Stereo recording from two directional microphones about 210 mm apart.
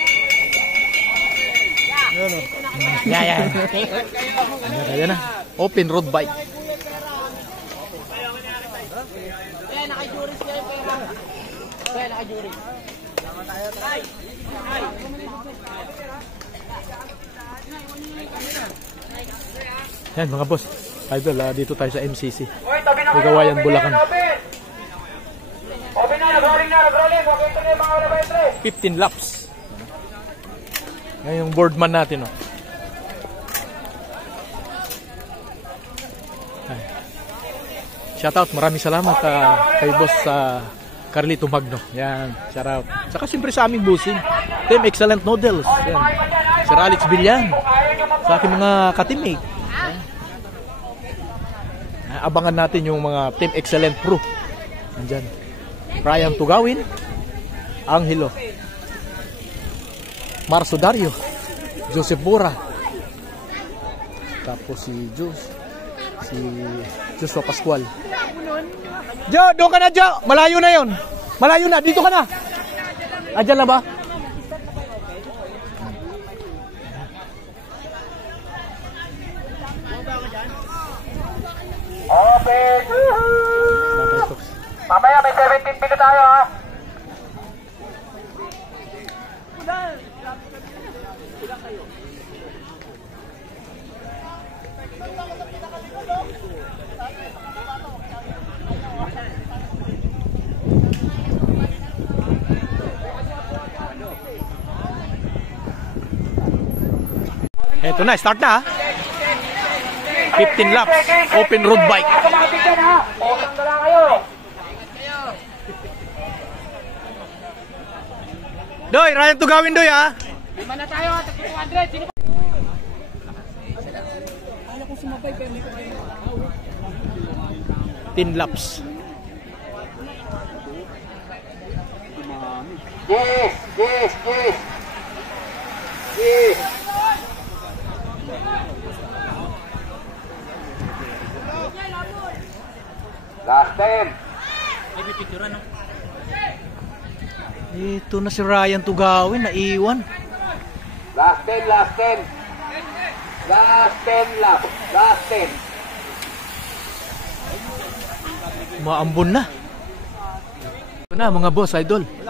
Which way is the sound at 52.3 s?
15° left (ahead or behind).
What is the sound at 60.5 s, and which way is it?
Speech, 15° left (ahead or behind).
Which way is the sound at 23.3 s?
Centre (ahead or behind).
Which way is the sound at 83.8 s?
Centre (ahead or behind).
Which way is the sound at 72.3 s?
40° right (ahead or behind).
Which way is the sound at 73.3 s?
10° right (ahead or behind).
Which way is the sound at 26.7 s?
40° right (ahead or behind).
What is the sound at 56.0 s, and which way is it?
Speech, 10° left (ahead or behind).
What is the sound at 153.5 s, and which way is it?
Speech, 45° left (ahead or behind).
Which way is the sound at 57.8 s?
15° left (ahead or behind).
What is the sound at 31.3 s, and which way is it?
A man's voice, 5° left (ahead or behind).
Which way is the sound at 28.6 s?
10° left (ahead or behind).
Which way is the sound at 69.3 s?
10° left (ahead or behind).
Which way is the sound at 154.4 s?
30° left (ahead or behind).